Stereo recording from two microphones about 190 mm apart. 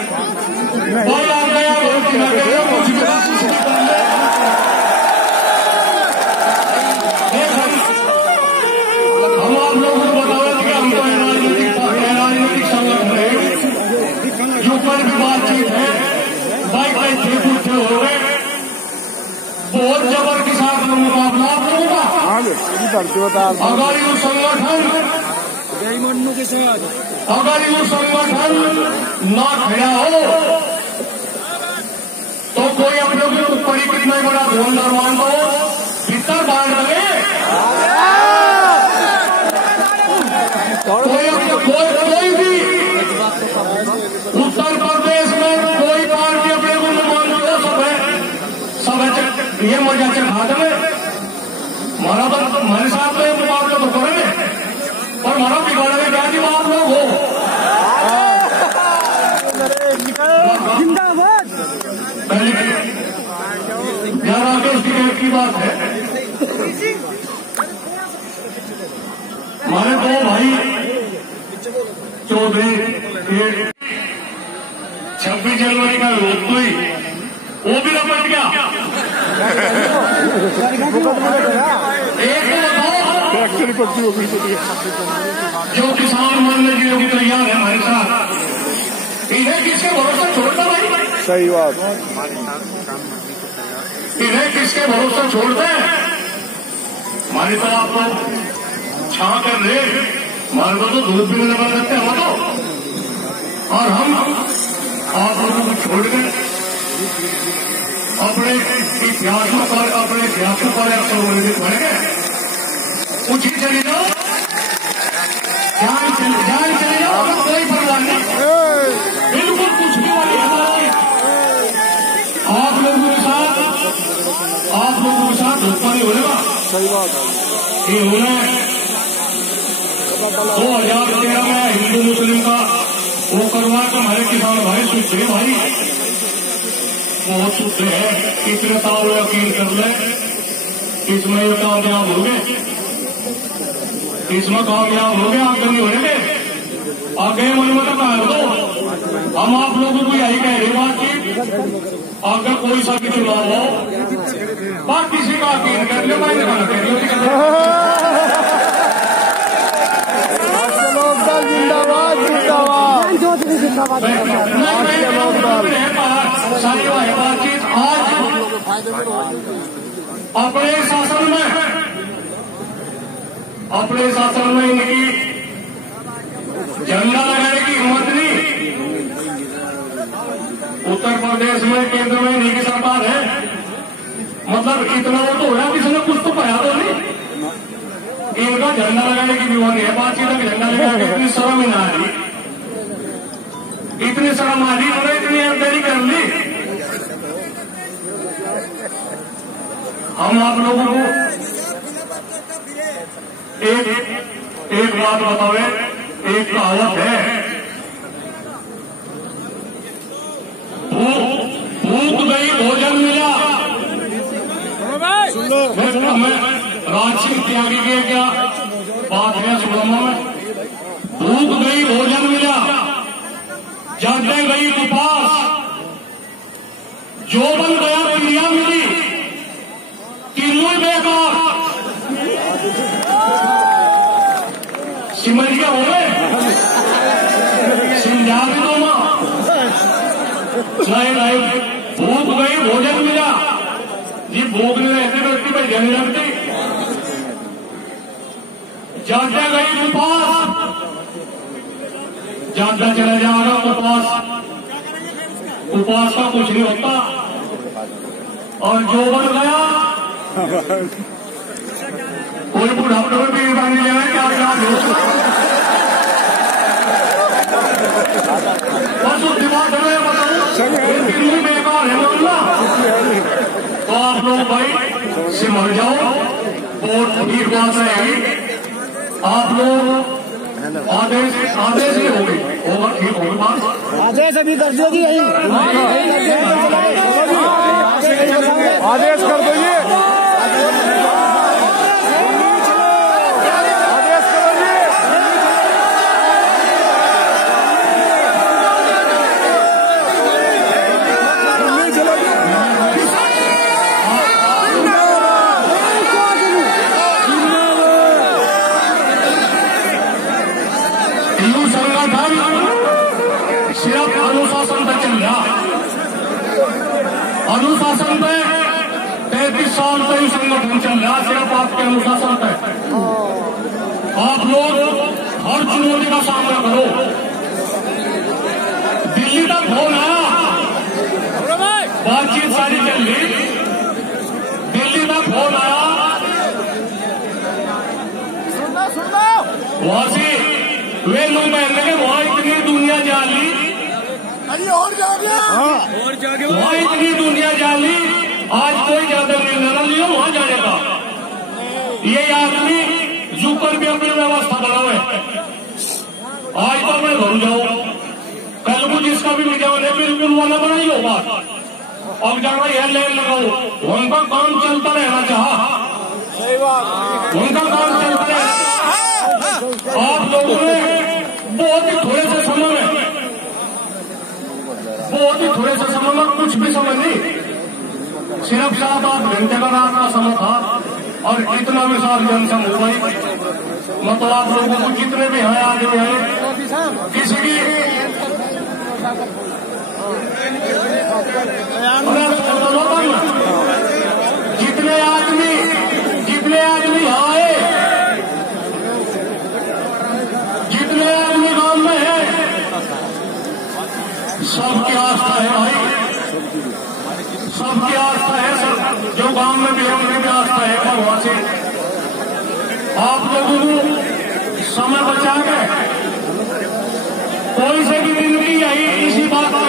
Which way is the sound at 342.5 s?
30° right (ahead or behind).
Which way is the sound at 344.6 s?
25° left (ahead or behind).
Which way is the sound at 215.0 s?
10° left (ahead or behind).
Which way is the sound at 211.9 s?
30° right (ahead or behind).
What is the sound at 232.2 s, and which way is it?
Vehicle, 45° left (ahead or behind).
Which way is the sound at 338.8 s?
25° left (ahead or behind).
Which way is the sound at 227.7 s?
30° right (ahead or behind).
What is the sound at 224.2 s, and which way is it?
A man's voice, 35° right (ahead or behind).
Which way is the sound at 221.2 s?
30° right (ahead or behind).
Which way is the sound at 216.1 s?
30° right (ahead or behind).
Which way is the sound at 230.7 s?
30° right (ahead or behind).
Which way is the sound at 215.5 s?
35° left (ahead or behind).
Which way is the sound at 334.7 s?
30° right (ahead or behind).